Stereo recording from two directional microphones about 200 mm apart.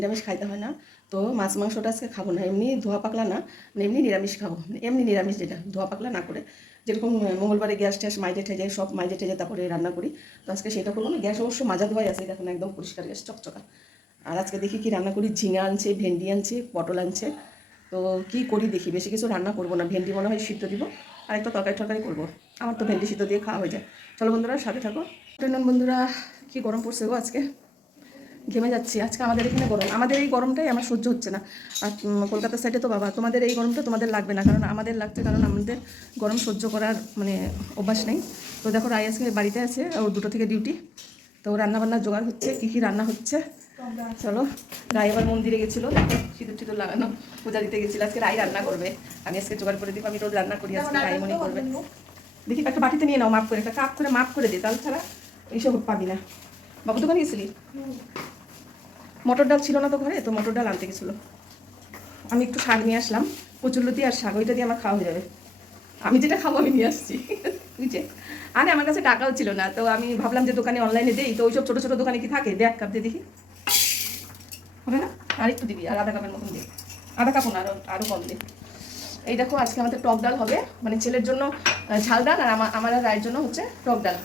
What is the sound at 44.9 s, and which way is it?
A woman's voice, 5° left (ahead or behind).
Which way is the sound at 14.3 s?
15° right (ahead or behind).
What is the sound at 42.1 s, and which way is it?
A woman's voice, 15° right (ahead or behind).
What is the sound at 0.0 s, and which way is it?
A woman's voice, 15° right (ahead or behind).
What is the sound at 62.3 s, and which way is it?
Speech, 5° right (ahead or behind).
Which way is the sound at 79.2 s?
Centre (ahead or behind).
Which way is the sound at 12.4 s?
Centre (ahead or behind).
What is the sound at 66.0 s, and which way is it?
A woman's voice, 10° right (ahead or behind).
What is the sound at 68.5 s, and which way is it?
A woman's voice, 10° right (ahead or behind).